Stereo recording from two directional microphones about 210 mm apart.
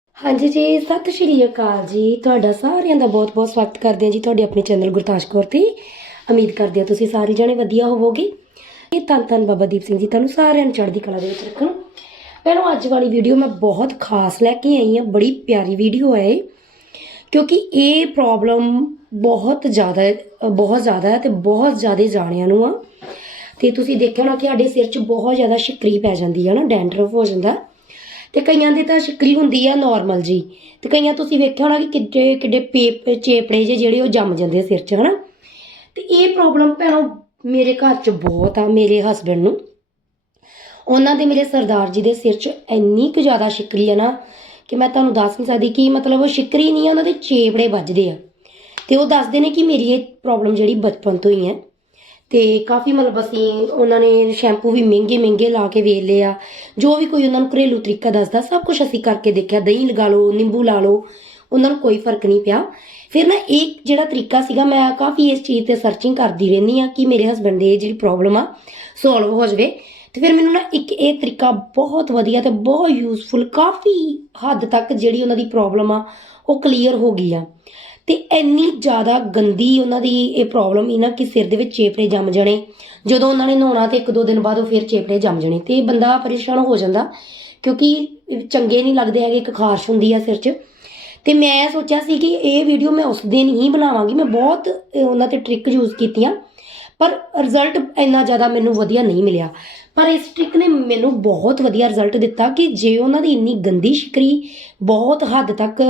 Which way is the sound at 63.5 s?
30° right (ahead or behind).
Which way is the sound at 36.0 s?
65° right (ahead or behind).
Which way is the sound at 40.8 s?
40° right (ahead or behind).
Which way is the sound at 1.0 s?
60° right (ahead or behind).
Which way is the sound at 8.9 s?
45° right (ahead or behind).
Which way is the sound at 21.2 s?
45° right (ahead or behind).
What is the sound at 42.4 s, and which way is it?
A woman's voice, 30° right (ahead or behind).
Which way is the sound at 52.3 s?
50° right (ahead or behind).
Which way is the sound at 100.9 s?
50° right (ahead or behind).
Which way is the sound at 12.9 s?
45° right (ahead or behind).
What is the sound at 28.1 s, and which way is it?
A woman's voice, 50° right (ahead or behind).